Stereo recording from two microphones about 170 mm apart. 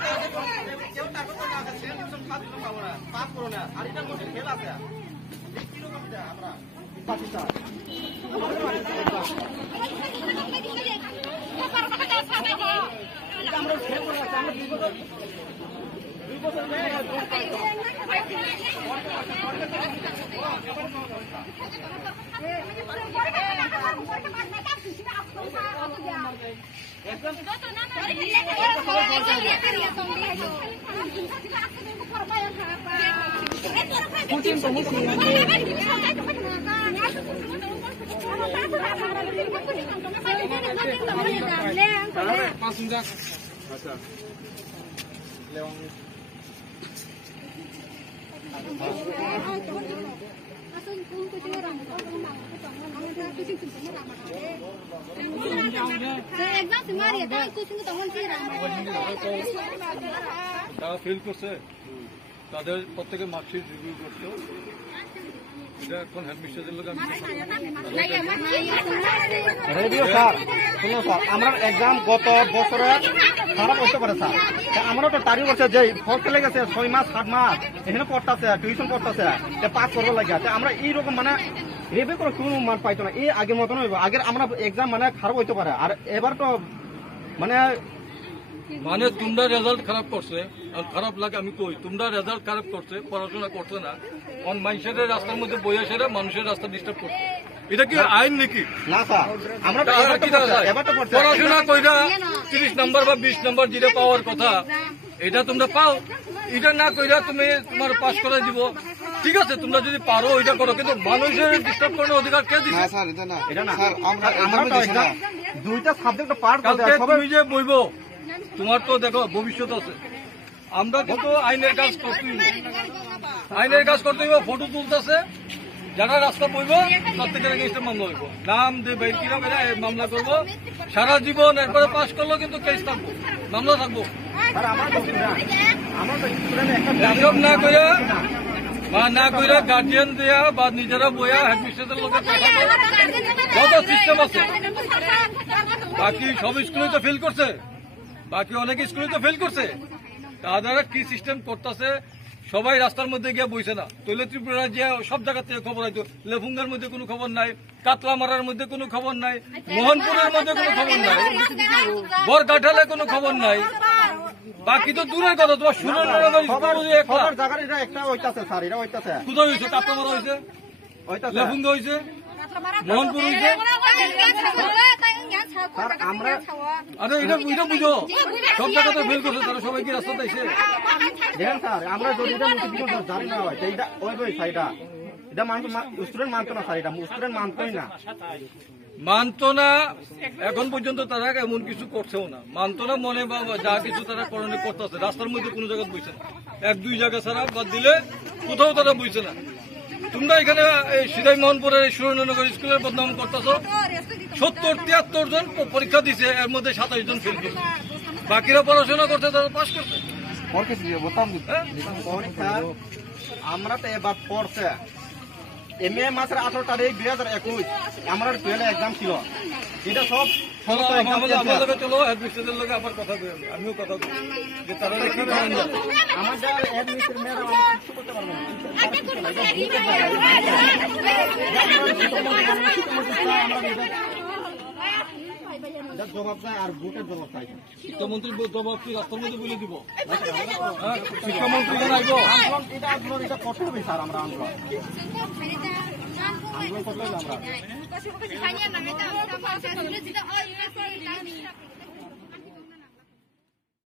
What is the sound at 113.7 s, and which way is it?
Speech, 55° right (ahead or behind).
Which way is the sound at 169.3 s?
40° right (ahead or behind).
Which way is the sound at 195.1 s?
35° right (ahead or behind).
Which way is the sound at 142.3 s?
70° right (ahead or behind).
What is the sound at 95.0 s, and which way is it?
A man's voice, centre (ahead or behind).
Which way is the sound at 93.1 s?
Centre (ahead or behind).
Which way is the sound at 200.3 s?
20° right (ahead or behind).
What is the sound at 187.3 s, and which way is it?
A man's voice, 10° right (ahead or behind).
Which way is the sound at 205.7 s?
5° left (ahead or behind).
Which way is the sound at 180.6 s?
90° right.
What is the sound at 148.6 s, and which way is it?
Speech, 40° right (ahead or behind).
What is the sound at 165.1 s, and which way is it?
A man's voice, centre (ahead or behind).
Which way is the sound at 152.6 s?
30° right (ahead or behind).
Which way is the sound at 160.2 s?
35° right (ahead or behind).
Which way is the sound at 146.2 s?
35° right (ahead or behind).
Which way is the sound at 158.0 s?
35° right (ahead or behind).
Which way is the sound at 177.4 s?
25° right (ahead or behind).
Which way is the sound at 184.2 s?
Centre (ahead or behind).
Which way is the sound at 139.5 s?
35° right (ahead or behind).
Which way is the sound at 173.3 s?
80° right.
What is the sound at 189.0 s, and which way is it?
Speech, 30° right (ahead or behind).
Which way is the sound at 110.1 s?
20° right (ahead or behind).